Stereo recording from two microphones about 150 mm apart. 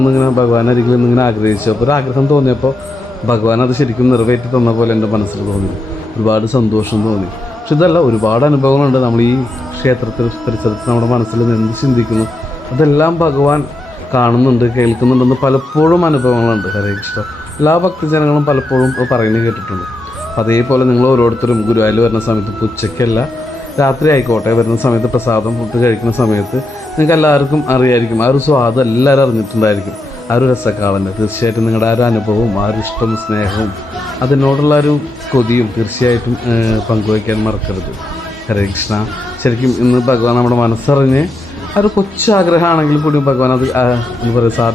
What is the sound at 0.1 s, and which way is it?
A man's voice, 20° left (ahead or behind).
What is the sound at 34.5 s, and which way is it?
A man's voice, 20° left (ahead or behind).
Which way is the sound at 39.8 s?
Centre (ahead or behind).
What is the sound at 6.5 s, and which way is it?
A man's voice, 20° left (ahead or behind).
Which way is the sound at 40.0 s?
20° left (ahead or behind).